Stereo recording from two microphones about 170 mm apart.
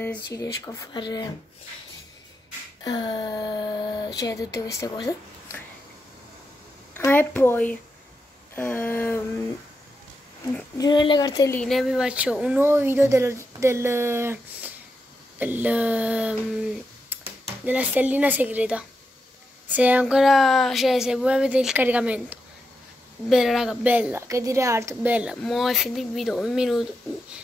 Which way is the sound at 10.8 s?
25° left (ahead or behind).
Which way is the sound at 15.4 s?
10° right (ahead or behind).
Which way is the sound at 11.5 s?
Centre (ahead or behind).